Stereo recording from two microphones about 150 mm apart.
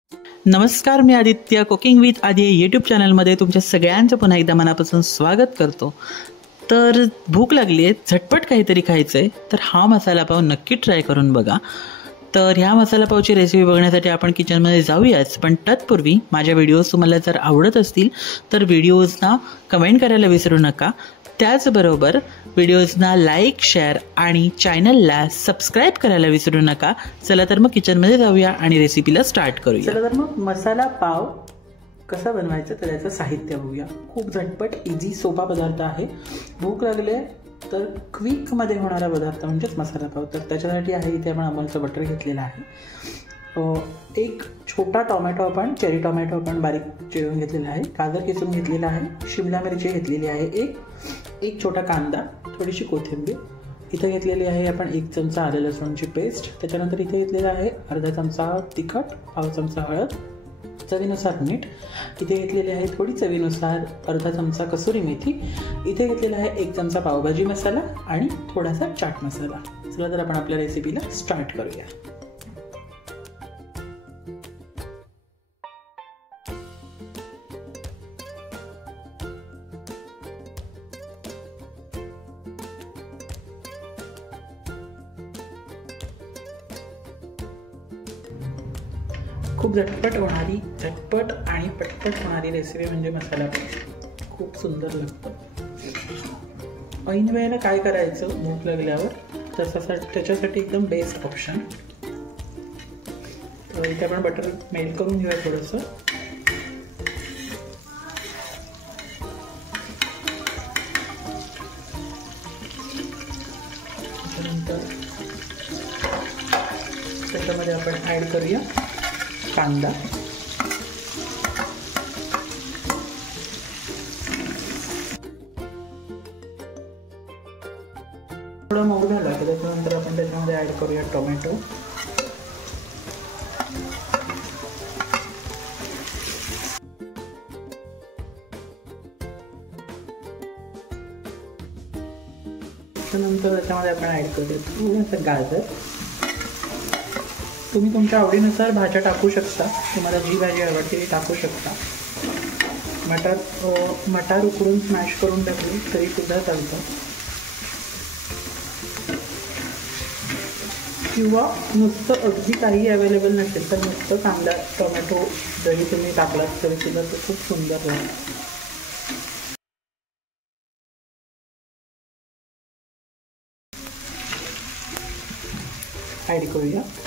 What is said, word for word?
नमस्कार, मी Aditya cooking with आदी YouTube चॅनलमध्ये तुमच्या सगळ्यांचं पुन्हा एकदा मनापासून स्वागत करतो। तर भूक लागली आहे, झटपट काहीतरी खायचं आहे, तर हा मसाला पाव नक्की ट्राय करून बघा। तर ह्या मसाला पावची रेसिपी बघण्यासाठी आपण किचनमध्ये जाऊयाच, पण तत्पूर्वी माझ्या व्हिडिओज तुम्हाला जर आवडत असतील तर व्हिडिओजना कमेंट करायला विसरू नका। त्याचबरोबर व्हिडिओजना लाईक, शेअर आणि चॅनलला सबस्क्राईब करायला विसरू नका। चला तर मग किचनमध्ये जाऊया आणि रेसिपीला स्टार्ट करूया। चला तर मग मसाला पाव कसा बनवायचा तर याचं साहित्य बघूया। खूप झटपट इझी सोपा पदार्थ आहे। भूक लागले तर क्विक मध्ये होणारा पदार्थ म्हणजेच मसाला पाव। तर त्याच्यासाठी आहे इथे आपण अमूलचं बटर घेतलेलं आहे। एक छोटा टोमॅटो आपण चेरी टोमॅटो आपण बारीक चिरून घेतलेला आहे। गाजर किसून घेतलेला आहे। शिमला मिरची घेतलेली आहे एक एक छोटा कांदा, थोडीशी कोथिंबीर इथे घेतलेली आहे आपण। एक चमचा आलं लसूणची पेस्ट, त्याच्यानंतर इथे घेतलेला आहे अर्धा चमचा तिखट, पाव चमचा हळद, चवीनुसार मीठ, इथे घेतलेले आहे थोडी चवीनुसार अर्धा चमचा कसुरी मेथी, इथे घेतलेला आहे एक चमचा पावभाजी मसाला आणि थोडासा चाट मसाला। चला तर आपण आपल्या रेसिपीला स्टार्ट करूया। खूप झटपट होणारी झटपट आणि पटपट होणारी रेसिपी म्हणजे मसाला पाव। खूप सुंदर लागतं। ऐन वेळेला काय करायचं भूक लागल्यावर तसं त्याच्यासाठी एकदम बेस्ट ऑप्शन। तर इथे आपण बटर मेल्ट करून घेऊया थोडंसं। त्यानंतर त्याच्यामध्ये आपण ॲड करूया कांदा, थोडा मऊ झाला की त्याच्यानंतर आपण त्याच्यामध्ये ॲड करूया टोमॅटो, त्यानंतर त्याच्यामध्ये आपण ॲड करूया थोडंसं गाजर। तुम्ही तुमच्या आवडीनुसार भाज्या टाकू शकता, तुम्हाला जी भाजी आवडते ती टाकू शकता। मटार मटार उकडून स्मॅश करून टाकली तरी सुद्धा चालतं, किंवा नुसतं अगदी काही अवेलेबल नसेल तर नुसतं कांदा टोमॅटो जरी तुम्ही टाकलात तरी सुद्धा तो खूप सुंदर लागेल। ॲड करूया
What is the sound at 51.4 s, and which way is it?
Speech, 35° left (ahead or behind).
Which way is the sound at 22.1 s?
90° left.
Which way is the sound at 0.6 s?
90° left.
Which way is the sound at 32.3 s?
15° left (ahead or behind).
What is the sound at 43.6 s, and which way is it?
Speech, 25° left (ahead or behind).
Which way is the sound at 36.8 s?
25° left (ahead or behind).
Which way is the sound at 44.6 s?
25° left (ahead or behind).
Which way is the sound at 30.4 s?
15° left (ahead or behind).